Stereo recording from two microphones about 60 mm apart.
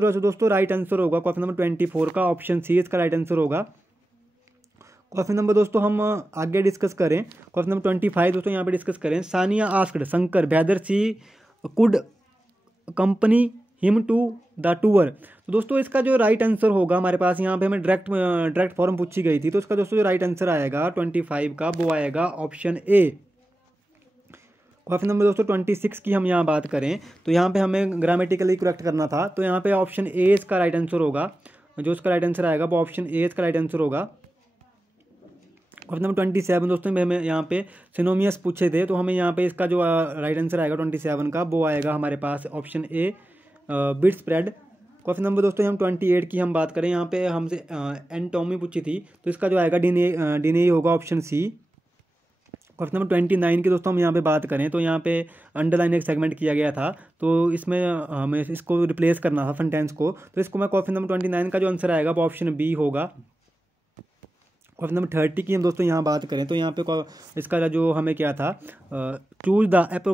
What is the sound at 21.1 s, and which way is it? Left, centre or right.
Speech, right.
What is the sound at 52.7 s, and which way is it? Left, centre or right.
Speech, right.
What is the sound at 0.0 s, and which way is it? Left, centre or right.
Speech, right.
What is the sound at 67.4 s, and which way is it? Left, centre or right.
Speech, right.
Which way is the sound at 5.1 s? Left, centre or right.
Right.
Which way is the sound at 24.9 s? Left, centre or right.
Right.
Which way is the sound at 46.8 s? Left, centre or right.
Centre.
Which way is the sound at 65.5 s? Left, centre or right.
Right.